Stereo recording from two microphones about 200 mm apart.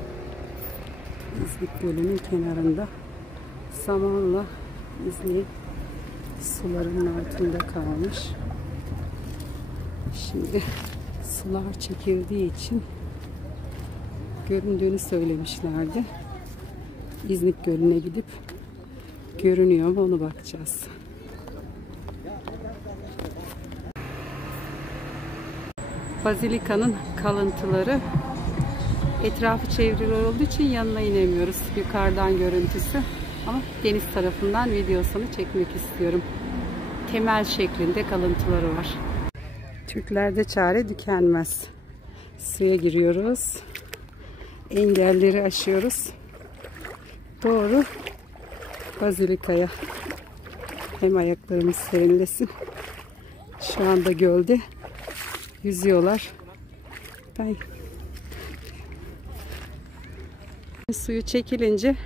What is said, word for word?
İznik Gölü'nün kenarında zamanla İznik suların altında kalmış. Şimdi sular çekildiği için göründüğünü söylemişlerdi. İznik Gölü'ne gidip görünüyor mu onu bakacağız. Bazilika'nın kalıntıları, etrafı çevrili olduğu için yanına inemiyoruz. Yukarıdan görüntüsü ama deniz tarafından videosunu çekmek istiyorum. Temel şeklinde kalıntıları var. Türklerde çare tükenmez. Suya giriyoruz. Engelleri aşıyoruz. Doğru Bazilika'ya. Hem ayaklarımız serinlesin. Şu anda gölde yüzüyorlar. Ben suyu çekilince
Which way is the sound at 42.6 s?
25° left (ahead or behind).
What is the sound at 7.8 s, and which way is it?
Speech, 25° left (ahead or behind).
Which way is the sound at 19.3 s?
30° left (ahead or behind).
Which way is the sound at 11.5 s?
30° left (ahead or behind).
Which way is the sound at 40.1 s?
15° left (ahead or behind).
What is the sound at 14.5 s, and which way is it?
Speech, 30° left (ahead or behind).